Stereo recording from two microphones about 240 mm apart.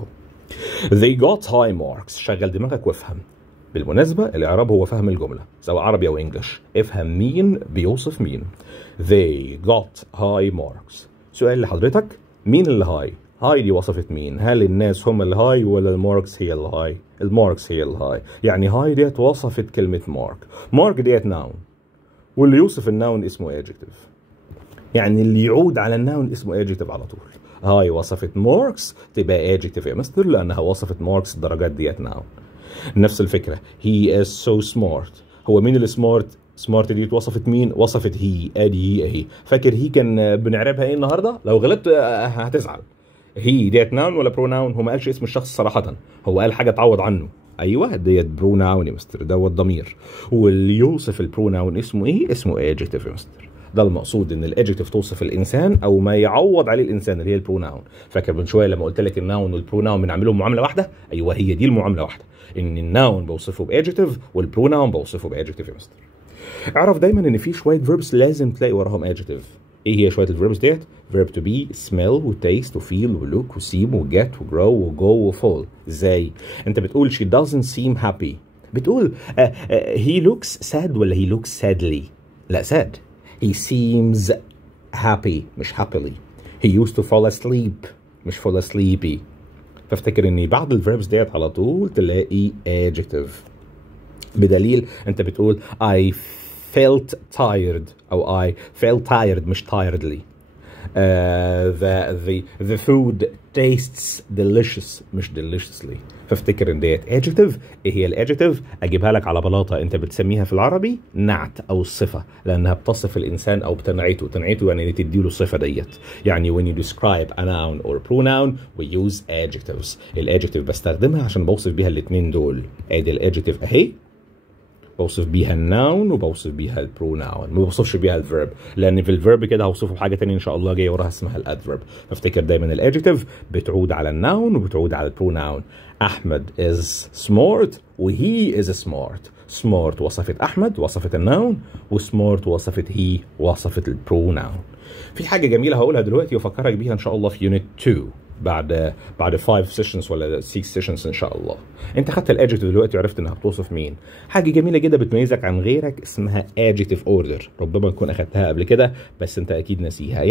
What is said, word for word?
They got high marks. شغل دماغك وافهم. بالمناسبة الإعراب هو فهم الجملة سواء عربي أو إنجلش. افهم مين بيوصف مين. They got high marks. سؤال لحضرتك، مين اللي هاي؟ هاي دي وصفت مين؟ هل الناس هم اللي هاي ولا الماركس هي اللي هاي؟ الماركس هي اللي هاي. يعني هاي ديت وصفت كلمة مارك. مارك ديت ناون، واللي يوصف الناون اسمه adjective. يعني اللي يعود على الناون اسمه adjective على طول. هاي وصفت ماركس تبقى adjective يا مستر لأنها وصفت ماركس الدرجات ديت ناون. نفس الفكرة he is so smart. هو مين اللي سمارت؟ سمارت دي وصفت مين؟ وصفت هي. ادي هي اهي. فاكر هي كان بنعربها ايه النهارده؟ لو غلطت هتزعل. هي ديت ناون ولا بروناون؟ هو ما قالش اسم الشخص صراحة، هو قال حاجة تعوض عنه. ايوه ديت بروناون يا مستر، دوت ضمير. واللي يوصف البروناون اسمه ايه؟ اسمه adjective يا مستر. ده المقصود ان الادجكتيف توصف الانسان او ما يعوض عليه الانسان اللي هي البروناون. فاكر من شويه لما قلت لك الناون والبروناون بنعملهم معامله واحده؟ ايوه هي دي المعامله واحده، ان الناون بوصفه بادجكتيف والبروناون بوصفه بادجكتيف يا مستر. اعرف دايما ان في شويه فيربس لازم تلاقي وراهم ادجكتيف. ايه هي شويه الفيربس ديت؟ فيرب تو بي، سميل وتيست وفيل ولوك وسيم وجيت وجرو وجو وفول. ازاي؟ انت بتقول she doesn't seem happy، بتقول uh, uh, he looks sad ولا he looks sadly؟ لا sad. he seems happy مش happily. he used to fall asleep مش fall asleepy. فافتكر ان بعد الفيربس ديت على طول تلاقي adjective. بدليل انت بتقول I felt tired او I felt tired مش tiredly. Uh, the the the food tastes delicious مش deliciously. فافتكر ان ديت adjective. ايه هي الادجكتيف؟ اجيبها لك على بلاطه انت بتسميها في العربي نعت او الصفه، لانها بتصف الانسان او بتنعيته. تنعيته يعني تديله الصفه ديت. يعني when you describe a noun or pronoun we use adjectives. الادجكتيف بستخدمها عشان بوصف بيها الاثنين دول. ادي الادجكتيف اهي بوصف بيها الناون وبوصف بيها البروناون، ما بوصفش بيها الفيرب، لان في الفيرب كده هوصفه بحاجه ثانيه ان شاء الله جايه وراها اسمها الادفيرب. فافتكر دايما الادجكتيف بتعود على الناون وبتعود على البروناون. احمد is smart وهي is smart. smart وصفت احمد وصفت الناون، وسمارت وصفت هي وصفت البروناون. في حاجه جميله هقولها دلوقتي وافكرك بيها ان شاء الله في يونت اتنين بعد بعد خمسة سيشنز ولا ستة سيشنز ان شاء الله. انت خدت الادجكتيف دلوقتي وعرفت انها بتوصف مين. حاجه جميله جدا بتميزك عن غيرك اسمها adjective order. ربما تكون اخدتها قبل كده بس انت اكيد ناسيها.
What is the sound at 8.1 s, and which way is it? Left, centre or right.
Speech, centre.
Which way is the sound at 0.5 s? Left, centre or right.
Centre.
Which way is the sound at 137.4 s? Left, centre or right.
Centre.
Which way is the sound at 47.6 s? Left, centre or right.
Centre.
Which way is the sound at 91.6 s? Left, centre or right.
Centre.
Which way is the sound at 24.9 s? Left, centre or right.
Centre.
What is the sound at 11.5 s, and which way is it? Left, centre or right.
Speech, centre.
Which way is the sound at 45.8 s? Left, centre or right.
Centre.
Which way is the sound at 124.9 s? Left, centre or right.
Centre.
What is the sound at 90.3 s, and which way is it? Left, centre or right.
Speech, centre.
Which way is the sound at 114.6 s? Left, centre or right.
Centre.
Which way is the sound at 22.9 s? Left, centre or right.
Centre.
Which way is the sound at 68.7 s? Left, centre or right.
Centre.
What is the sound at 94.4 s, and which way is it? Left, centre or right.
Speech, centre.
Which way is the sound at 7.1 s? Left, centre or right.
Centre.